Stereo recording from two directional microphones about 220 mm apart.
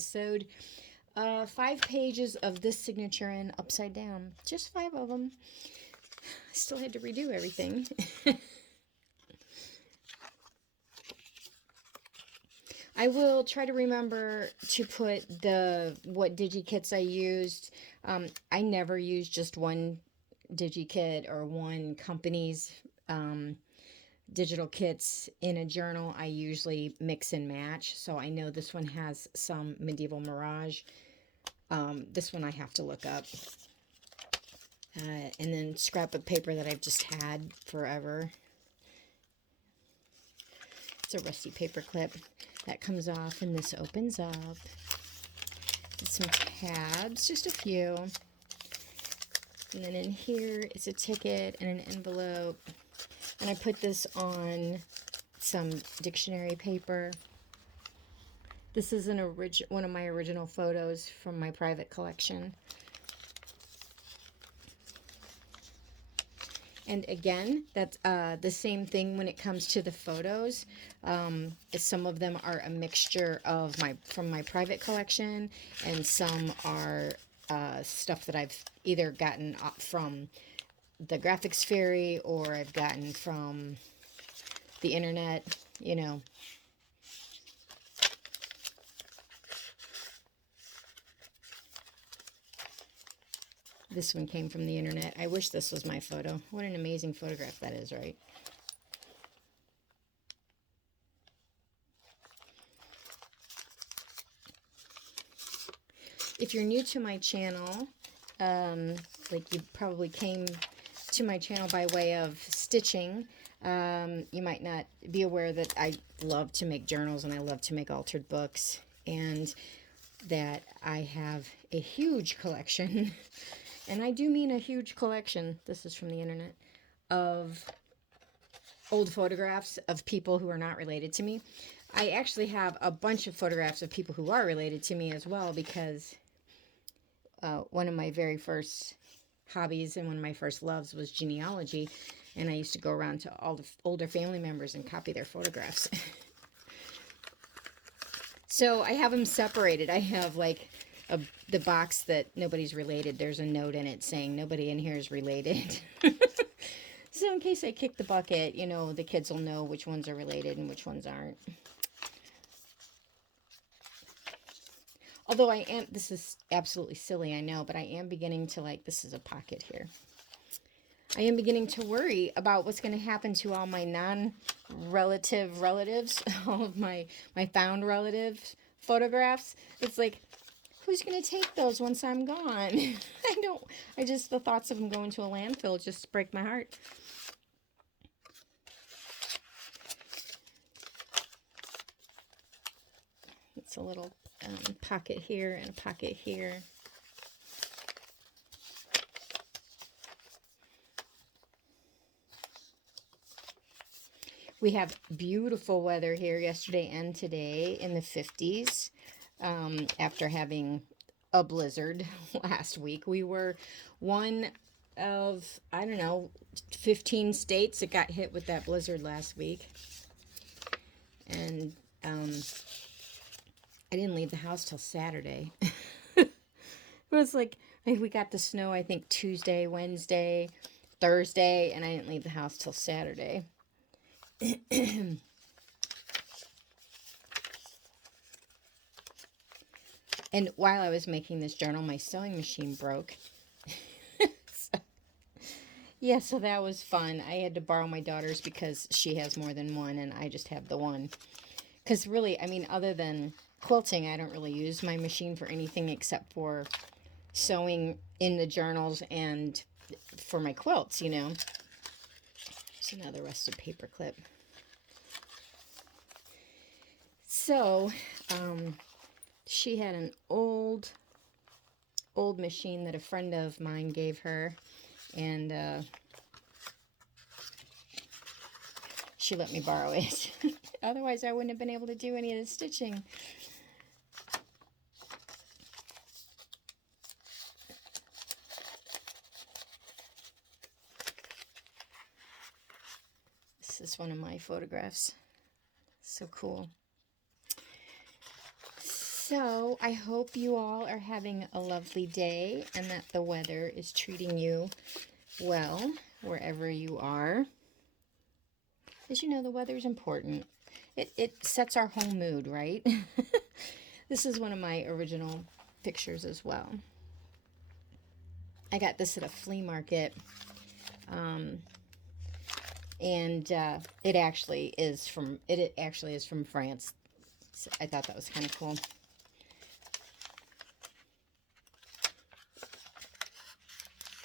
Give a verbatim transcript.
sewed uh, five pages of this signature in upside down. Just five of them. I still had to redo everything. I will try to remember to put the what DigiKits I used. Um, I never use just one DigiKit or one company's um, digital kits in a journal. I usually mix and match. So I know this one has some Medieval Mirage. Um, this one I have to look up. Uh, and then scrapbook paper that I've just had forever. It's a rusty paper clip. That comes off and this opens up. Some tabs, just a few. And then in here is a ticket and an envelope. And I put this on some dictionary paper. This is an orig- one of my original photos from my private collection. And again, that's uh, the same thing when it comes to the photos. Um, some of them are a mixture of my from my private collection, and some are uh, stuff that I've either gotten from the Graphics Fairy or I've gotten from the internet, you know. This one came from the internet. I wish this was my photo. What an amazing photograph that is, right? If you're new to my channel, um, like you probably came to my channel by way of stitching, um, you might not be aware that I love to make journals and I love to make altered books, and that I have a huge collection and I do mean a huge collection, this is from the internet, of old photographs of people who are not related to me. I actually have a bunch of photographs of people who are related to me as well, because uh, one of my very first hobbies and one of my first loves was genealogy, and I used to go around to all the older family members and copy their photographs. So I have them separated. I have like A, the box that nobody's related, there's a note in it saying nobody in here is related. So in case I kick the bucket, you know, the kids will know which ones are related and which ones aren't. Although I am, this is absolutely silly, I know, but I am beginning to like, this is a pocket here. I am beginning to worry about what's going to happen to all my non-relative relatives, all of my, my found relative photographs. It's like, Who's going to take those once I'm gone? I don't, I just, the thoughts of them going to a landfill just break my heart. It's a little um, pocket here and a pocket here. We have beautiful weather here yesterday and today in the fifties. Um, after having a blizzard last week, we were one of, I don't know, fifteen states that got hit with that blizzard last week. And um, I didn't leave the house till Saturday. It was like, I think we got the snow, I think, Tuesday, Wednesday, Thursday, and I didn't leave the house till Saturday. And while I was making this journal, my sewing machine broke. so, yeah, so that was fun. I had to borrow my daughter's because she has more than one, and I just have the one. Because really, I mean, other than quilting, I don't really use my machine for anything except for sewing in the journals and for my quilts, you know. There's another rusted paper clip. So, um... she had an old, old machine that a friend of mine gave her, and uh, she let me borrow it. Otherwise, I wouldn't have been able to do any of the stitching. This is one of my photographs. So cool. So, I hope you all are having a lovely day and that the weather is treating you well wherever you are. As you know, the weather is important. It, it sets our whole mood, right? This is one of my original pictures as well. I got this at a flea market. Um, and uh, it actually is from, it actually is from France. So I thought that was kind of cool.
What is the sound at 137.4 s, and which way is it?
Speech, 40° right (ahead or behind).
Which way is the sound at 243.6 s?
40° right (ahead or behind).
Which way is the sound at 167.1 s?
40° right (ahead or behind).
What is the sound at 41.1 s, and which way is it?
Speech, 40° right (ahead or behind).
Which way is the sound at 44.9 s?
15° left (ahead or behind).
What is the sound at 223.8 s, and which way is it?
Speech, 40° right (ahead or behind).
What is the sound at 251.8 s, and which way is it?
Speech, 35° right (ahead or behind).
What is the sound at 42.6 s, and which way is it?
Speech, 40° right (ahead or behind).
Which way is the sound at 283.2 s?
35° right (ahead or behind).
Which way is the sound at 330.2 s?
Centre (ahead or behind).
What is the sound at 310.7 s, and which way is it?
Speech, 40° right (ahead or behind).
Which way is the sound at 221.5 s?
40° right (ahead or behind).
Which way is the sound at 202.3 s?
20° left (ahead or behind).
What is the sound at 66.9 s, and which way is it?
A woman's voice, 45° right (ahead or behind).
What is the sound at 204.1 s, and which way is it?
Speech, 40° right (ahead or behind).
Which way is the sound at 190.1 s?
15° left (ahead or behind).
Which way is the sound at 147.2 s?
10° left (ahead or behind).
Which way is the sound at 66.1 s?
15° left (ahead or behind).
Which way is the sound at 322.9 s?
40° right (ahead or behind).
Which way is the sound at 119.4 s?
40° right (ahead or behind).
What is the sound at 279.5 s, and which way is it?
Speech, 35° right (ahead or behind).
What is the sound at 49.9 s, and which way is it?
A woman's voice, 35° right (ahead or behind).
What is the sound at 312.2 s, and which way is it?
Speech, 35° right (ahead or behind).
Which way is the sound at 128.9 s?
45° right (ahead or behind).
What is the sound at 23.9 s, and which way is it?
Speech, 40° right (ahead or behind).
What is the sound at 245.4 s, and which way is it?
A woman's voice, 40° right (ahead or behind).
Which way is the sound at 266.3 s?
40° right (ahead or behind).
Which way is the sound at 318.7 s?
40° right (ahead or behind).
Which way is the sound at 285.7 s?
Centre (ahead or behind).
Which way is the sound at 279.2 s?
35° right (ahead or behind).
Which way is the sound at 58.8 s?
45° right (ahead or behind).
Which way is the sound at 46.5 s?
40° right (ahead or behind).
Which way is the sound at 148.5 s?
40° right (ahead or behind).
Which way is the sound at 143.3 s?
40° right (ahead or behind).